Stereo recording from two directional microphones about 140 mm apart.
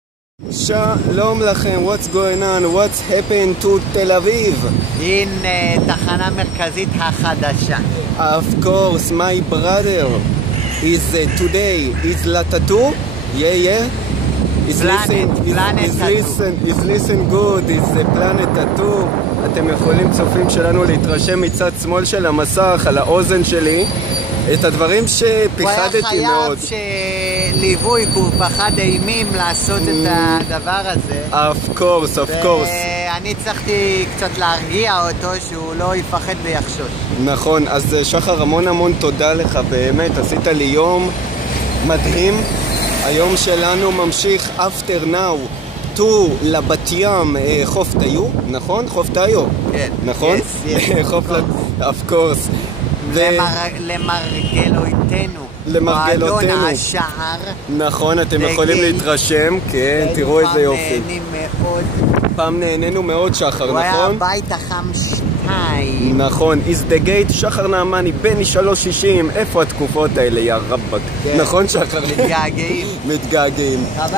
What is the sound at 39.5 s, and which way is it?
Speech, 20° right (ahead or behind).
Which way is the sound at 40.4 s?
35° right (ahead or behind).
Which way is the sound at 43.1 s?
35° right (ahead or behind).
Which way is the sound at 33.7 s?
15° left (ahead or behind).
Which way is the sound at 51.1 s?
30° right (ahead or behind).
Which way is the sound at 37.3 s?
30° right (ahead or behind).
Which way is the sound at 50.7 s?
50° right (ahead or behind).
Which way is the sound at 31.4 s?
15° right (ahead or behind).